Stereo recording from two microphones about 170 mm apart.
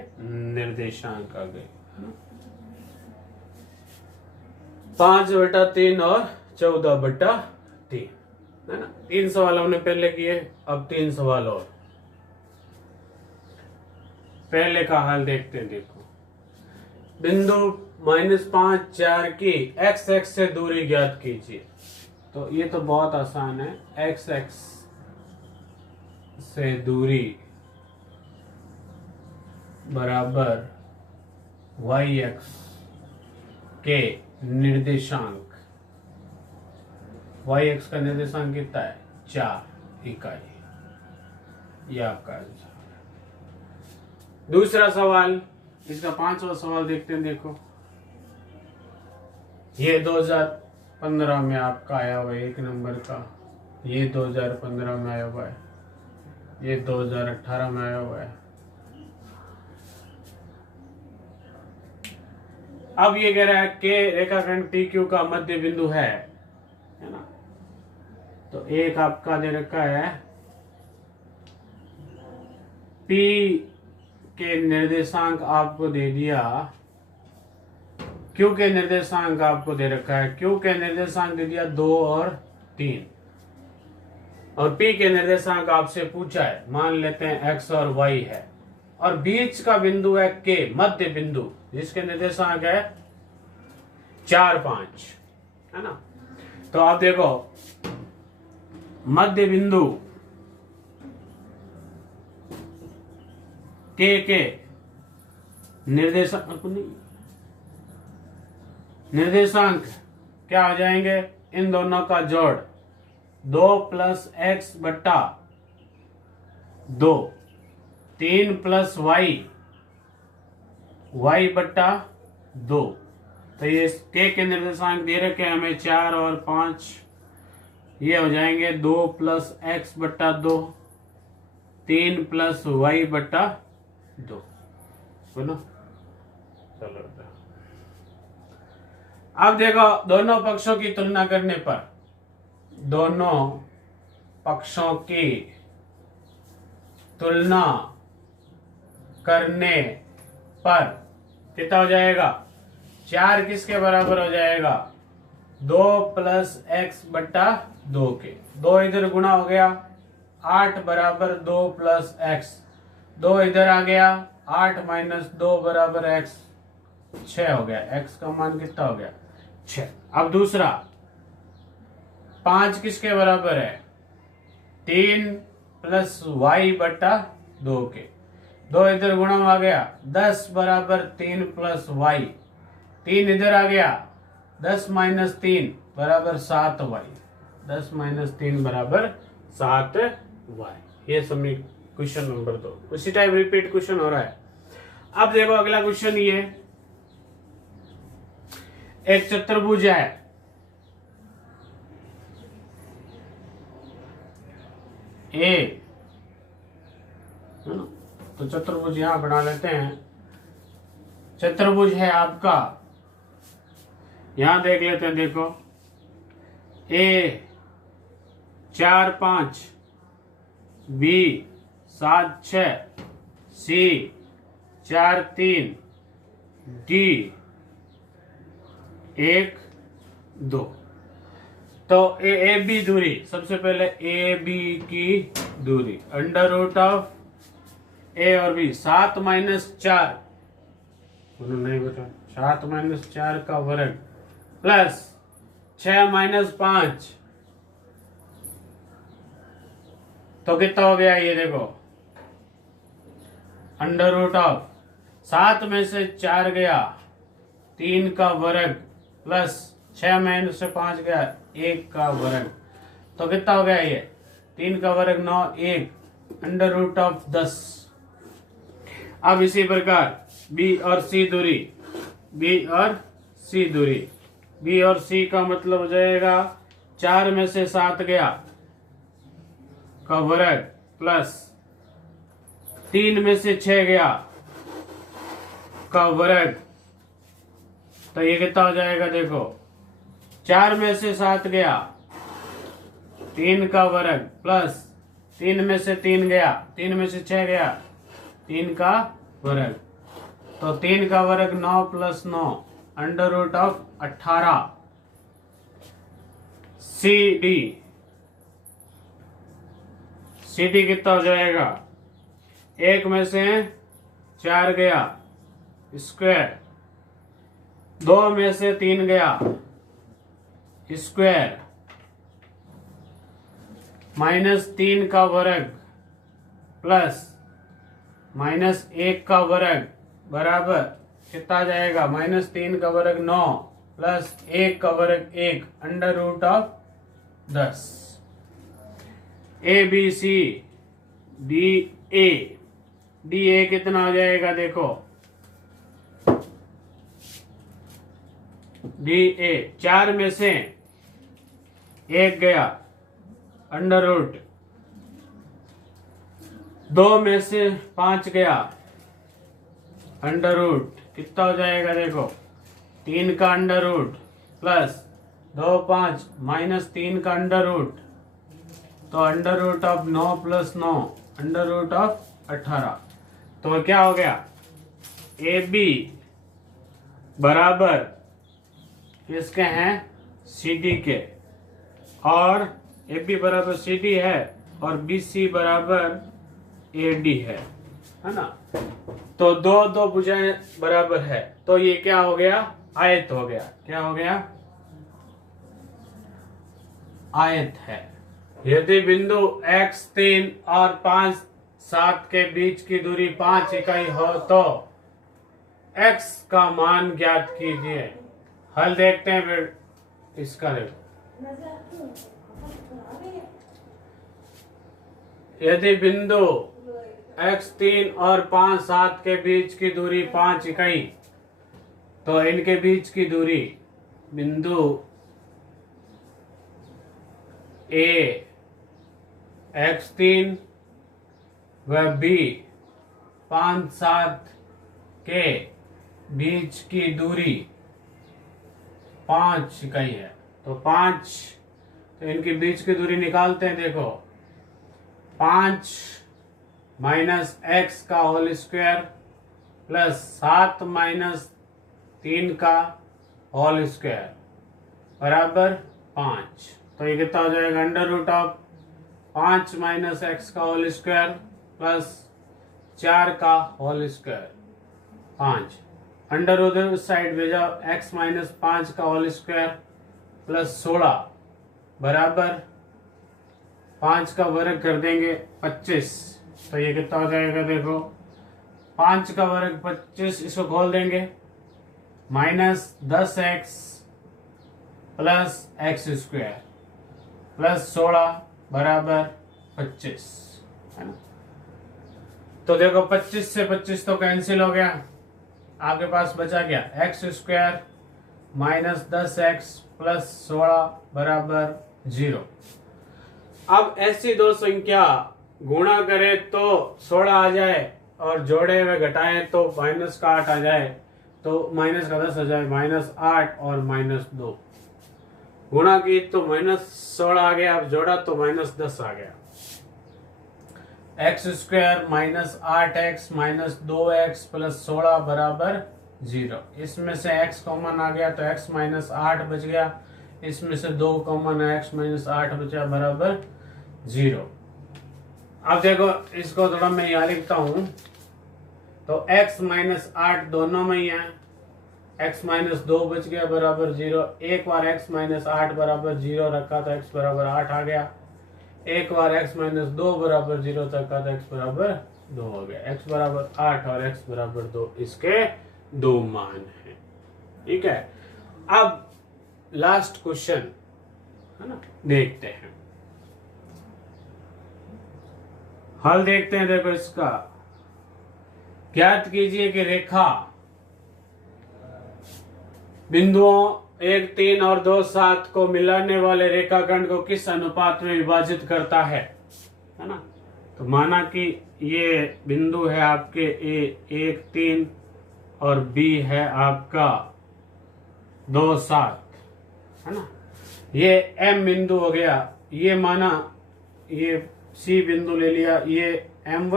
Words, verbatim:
निर्देशांक आ गए। पांच बटा तीन और चौदह बटा तीन है ना। तीन सवाल हमने पहले किए, अब तीन सवाल और। पहले का हाल देखते हैं। देखो, बिंदु माइनस पांच चार की एक्स एक्स से दूरी ज्ञात कीजिए। तो ये तो बहुत आसान है। एक्स एक्स से दूरी बराबर वाई एक्स के निर्देशांक, वाई एक्स का निर्देशांक कितना है? चार इकाई। ये आपका आंसर। दूसरा सवाल, इसका पांचवा सवाल देखते हैं। देखो, ये दो हज़ार पंद्रह में आपका आया हुआ है एक नंबर का, ये दो हज़ार पंद्रह में आया हुआ है, ये दो हज़ार अठारह में आया हुआ है। अब ये कह रहा है कि रेखाखंड टी क्यू का मध्य बिंदु है है ना। तो एक आपका दे रखा है पी के निर्देशांक आपको दे दिया, क्यू के निर्देशांक आपको दे रखा है, क्यू के निर्देशांक दे दिया दो और तीन, और पी के निर्देशांक आपसे पूछा है, मान लेते हैं एक्स और वाई है, और बीच का बिंदु है के, मध्य बिंदु जिसके निर्देशांक है चार पांच है ना। तो आप देखो, मध्य बिंदु के के निर्देशांक निर्देशांक क्या आ जाएंगे? इन दोनों का जोड़ दो प्लस एक्स बट्टा दो, तीन प्लस वाई, वाई बट्टा दो। तो ये के के निर्देशांक दे रखे हैं हमें चार और पांच, ये हो जाएंगे दो प्लस एक्स बट्टा दो, तीन प्लस वाई बट्टा दो, बोलो। चलो, अब देखो, दोनों पक्षों की तुलना करने पर, दोनों पक्षों की तुलना करने पर कितना हो जाएगा? चार किसके बराबर हो जाएगा? दो प्लस एक्स बट्टा दो के। दो इधर गुणा हो गया, आठ बराबर दो प्लस एक्स, दो इधर आ गया, आठ माइनस दो बराबर एक्स, छह हो गया, x का मान कितना हो गया छह। अब दूसरा पांच किसके बराबर है, तीन प्लस वाई बटा दो के, दो इधर गुणा आ गया, दस बराबर तीन प्लस वाई, तीन इधर आ गया, दस माइनस तीन बराबर सात वाई, दस माइनस तीन बराबर सात वाई। ये समीकरण क्वेश्चन नंबर दो। उसी टाइप रिपीट क्वेश्चन हो रहा है। अब देखो अगला क्वेश्चन, ये एक चतुर्भुज है, ए, तो चतुर्भुज यहां बना लेते हैं। चतुर्भुज है आपका, यहां देख लेते हैं, देखो ए चार पांच, बी सात छह, सी चार तीन, डी एक दो। तो ए ए बी दूरी, सबसे पहले ए बी की दूरी अंडर रूट ऑफ ए और बी, सात माइनस चार, नहीं बेटा, सात माइनस चार का वर्ग प्लस छह माइनस पांच, तो कितना हो गया ये देखो, अंडर रूट ऑफ सात में से चार गया, तीन का वर्ग प्लस छह में से पांच गया, एक का वर्ग, तो कितना हो गया ये, तीन का वर्ग नौ, एक अंडर रूट ऑफ दस। अब इसी प्रकार बी और सी दूरी, बी और सी दूरी, बी और सी का मतलब हो जाएगा चार में से सात गया का वर्ग प्लस तीन में से छह गया का वर्ग, तो ये कितना हो जाएगा, देखो चार में से सात गया, तीन का वर्ग प्लस तीन में से तीन गया, तीन में से छह गया, तीन का वर्ग, तो तीन का वर्ग नौ plus now under root of अठारह, सी डी, सी डी कितना हो जाएगा, एक में से चार गया स्क्वायर, दो में से तीन गया स्क्वायर, माइनस तीन का वर्ग प्लस माइनस एक का वर्ग बराबर कितना आ जाएगा, माइनस तीन का वर्ग नौ प्लस एक का वर्ग एक, अंडर रूट ऑफ दस। A B C D A, D A कितना हो जाएगा, देखो डी ए चार में से एक गया अंडर रूट, दो में से पांच गया अंडर रूट, कितना हो जाएगा देखो, तीन का अंडर रूट प्लस दो पांच माइनस तीन का अंडर रूट, तो under root of now plus now under root of अठारह। तो क्या हो गया, ए बी बराबर किसके हैं, सी डी के, और ए बी बराबर सी डी है और बी सी बराबर ए डी है, है ना। तो दो दो भुजाएं बराबर है, तो ये क्या हो गया, आयत हो गया। क्या हो गया, आयत है। यदि बिंदु x तीन और पांच सात के बीच की दूरी पांच इकाई हो तो x का मान ज्ञात कीजिए। हल देखते हैं फिर इसका। देखो, यदि बिंदु x तीन और पांच सात के बीच की दूरी पांच इकाई, तो इनके बीच की दूरी बिंदु A एक्स तीन व B पांच सात के बीच की दूरी पांच इकाई है। तो पांच, तो इनके बीच की दूरी निकालते हैं। देखो, पांच माइनस एक्स का होल स्क्वायर प्लस सात माइनस तीन का होल स्क्वायर बराबर पांच। तो ये कितना हो जाएगा, अंडर रूट ऑफ पांच माइनस एक्स का होल स्क्वायर प्लस चार का होल स्क्वायर पांच। अंडर उधर उस साइड भेजा, एक्स माइनस पांच का होल स्क्वायर प्लस सोलह बराबर पांच का वर्ग कर देंगे पच्चीस। तो ये कितना हो जाएगा, देखो पांच का वर्ग पच्चीस, इसको खोल देंगे, माइनस दस x plus x square plus सोलह बराबर पच्चीस, है ना। तो देखो पच्चीस से पच्चीस तो कैंसिल हो गया, आपके पास बचा गया एक्स स्क्वायर माइनस दस एक्स प्लस सोलह बराबर जीरो। अब ऐसी दो संख्या गुणा करे तो सोलह आ जाए और जोड़े व घटाए तो माइनस का आठ आ जाए, तो माइनस का दस आ जाए, माइनस आठ और माइनस दो। गुणा की तो माइनस सोलह आ गया, अब जोड़ा तो माइनस दस आ गया। एक्स स्क्वायर माइनस आठ एक्स माइनस दो एक्स प्लस सोलह बराबर जीरो। इसमें से x कॉमन आ गया तो x माइनस आठ बच गया, इसमें से दो कॉमन है, x माइनस आठ बचा बराबर जीरो। अब देखो इसको थोड़ा मैं यहाँ लिखता हूं, तो x माइनस आठ दोनों में ही है, x माइनस दो बच गया बराबर जीरो। एक बार x माइनस आठ बराबर जीरो रखा तो x बराबर आठ आ गया, एक बार x माइनस दो बराबर जीरो रखा तो x बराबर दो हो गया। x बराबर आठ और x बराबर दो, इसके दो मान हैं। ठीक है, अब लास्ट क्वेश्चन है ना, देखते हैं, हल देखते हैं। देखो इसका, ज्ञात कीजिए कि रेखा बिंदुओं एक तीन और दो सात को मिलाने वाले रेखाखंड को किस अनुपात में विभाजित करता है, है ना। तो माना कि ये बिंदु है आपके ए एक तीन और बी है आपका दो सात, है ना। ये एम बिंदु हो गया, ये माना ये सी बिंदु ले लिया, ये एम वन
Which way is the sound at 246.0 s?
15° left (ahead or behind).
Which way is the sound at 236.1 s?
5° left (ahead or behind).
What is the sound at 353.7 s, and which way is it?
A man's voice, 10° left (ahead or behind).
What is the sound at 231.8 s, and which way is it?
Speech, 15° left (ahead or behind).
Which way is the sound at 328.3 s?
5° left (ahead or behind).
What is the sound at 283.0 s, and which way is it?
Speech, 10° left (ahead or behind).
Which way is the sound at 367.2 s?
5° left (ahead or behind).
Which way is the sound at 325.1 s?
5° left (ahead or behind).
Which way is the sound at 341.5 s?
10° left (ahead or behind).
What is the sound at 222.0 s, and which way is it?
Speech, 15° left (ahead or behind).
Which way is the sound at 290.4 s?
10° left (ahead or behind).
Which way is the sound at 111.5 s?
10° left (ahead or behind).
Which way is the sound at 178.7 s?
5° left (ahead or behind).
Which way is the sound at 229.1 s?
15° left (ahead or behind).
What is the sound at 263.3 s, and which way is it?
Speech, centre (ahead or behind).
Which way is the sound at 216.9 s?
15° left (ahead or behind).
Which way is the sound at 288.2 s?
5° left (ahead or behind).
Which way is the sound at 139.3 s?
10° left (ahead or behind).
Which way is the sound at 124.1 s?
15° left (ahead or behind).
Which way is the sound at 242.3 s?
10° left (ahead or behind).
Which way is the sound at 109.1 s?
10° left (ahead or behind).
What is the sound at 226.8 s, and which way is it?
Speech, 15° left (ahead or behind).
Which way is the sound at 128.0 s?
10° left (ahead or behind).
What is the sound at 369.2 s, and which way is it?
A man's voice, centre (ahead or behind).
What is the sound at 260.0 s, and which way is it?
Speech, centre (ahead or behind).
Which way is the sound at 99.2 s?
15° left (ahead or behind).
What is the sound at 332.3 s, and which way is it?
Speech, 5° left (ahead or behind).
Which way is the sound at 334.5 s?
Centre (ahead or behind).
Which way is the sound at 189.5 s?
25° left (ahead or behind).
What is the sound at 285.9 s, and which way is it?
Speech, 10° left (ahead or behind).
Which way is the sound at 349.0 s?
10° left (ahead or behind).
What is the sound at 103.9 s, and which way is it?
Speech, 10° left (ahead or behind).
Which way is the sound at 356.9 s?
10° left (ahead or behind).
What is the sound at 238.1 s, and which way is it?
Speech, 15° left (ahead or behind).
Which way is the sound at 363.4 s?
5° left (ahead or behind).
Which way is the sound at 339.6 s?
15° left (ahead or behind).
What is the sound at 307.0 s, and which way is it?
Speech, 10° left (ahead or behind).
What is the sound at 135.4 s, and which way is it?
Speech, 15° left (ahead or behind).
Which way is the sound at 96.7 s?
15° left (ahead or behind).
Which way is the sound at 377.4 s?
10° left (ahead or behind).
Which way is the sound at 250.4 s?
10° left (ahead or behind).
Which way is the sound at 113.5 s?
10° left (ahead or behind).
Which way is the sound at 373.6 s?
15° left (ahead or behind).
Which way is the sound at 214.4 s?
15° left (ahead or behind).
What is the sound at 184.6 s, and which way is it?
Speech, centre (ahead or behind).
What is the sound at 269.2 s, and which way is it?
Speech, 15° left (ahead or behind).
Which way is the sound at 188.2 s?
10° left (ahead or behind).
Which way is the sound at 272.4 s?
10° left (ahead or behind).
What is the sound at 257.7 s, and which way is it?
Speech, centre (ahead or behind).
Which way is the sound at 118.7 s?
10° left (ahead or behind).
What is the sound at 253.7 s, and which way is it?
Speech, centre (ahead or behind).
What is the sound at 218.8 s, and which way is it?
Speech, 15° left (ahead or behind).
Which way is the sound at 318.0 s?
10° left (ahead or behind).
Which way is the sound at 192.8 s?
20° left (ahead or behind).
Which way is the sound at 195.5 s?
10° left (ahead or behind).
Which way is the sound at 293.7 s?
5° left (ahead or behind).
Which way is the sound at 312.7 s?
10° left (ahead or behind).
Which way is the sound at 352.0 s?
10° left (ahead or behind).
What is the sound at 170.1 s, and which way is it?
Speech, 10° left (ahead or behind).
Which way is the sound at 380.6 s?
10° left (ahead or behind).